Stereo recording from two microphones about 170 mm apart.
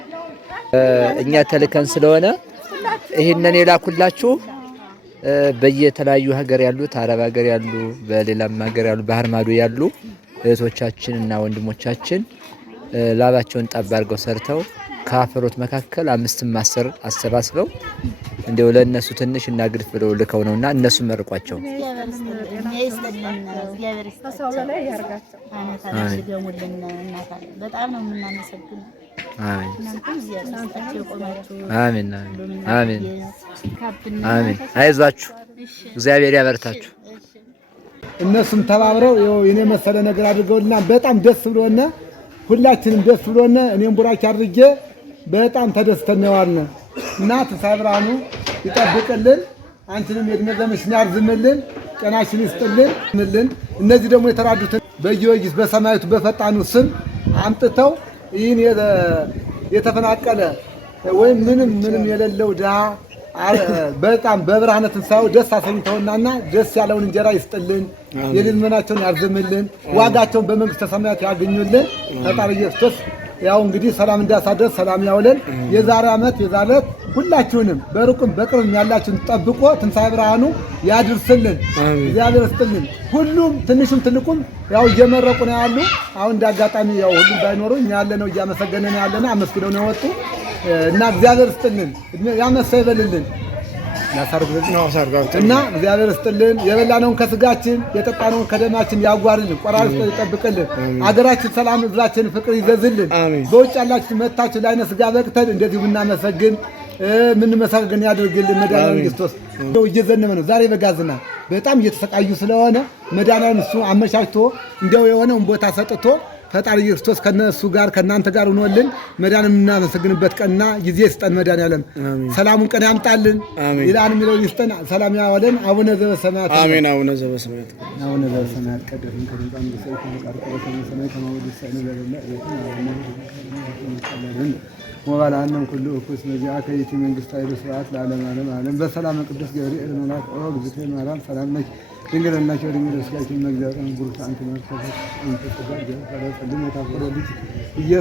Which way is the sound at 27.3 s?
35° right (ahead or behind).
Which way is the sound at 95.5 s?
Centre (ahead or behind).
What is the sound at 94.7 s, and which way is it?
Speech, 60° right (ahead or behind).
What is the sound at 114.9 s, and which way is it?
A man's voice, 70° left (ahead or behind).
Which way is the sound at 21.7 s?
30° right (ahead or behind).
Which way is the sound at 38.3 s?
40° left (ahead or behind).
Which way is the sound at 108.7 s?
60° right (ahead or behind).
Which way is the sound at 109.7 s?
45° left (ahead or behind).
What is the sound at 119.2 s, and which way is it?
A man's voice, 75° left (ahead or behind).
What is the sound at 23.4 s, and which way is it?
Speech, 40° right (ahead or behind).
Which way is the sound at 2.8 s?
15° right (ahead or behind).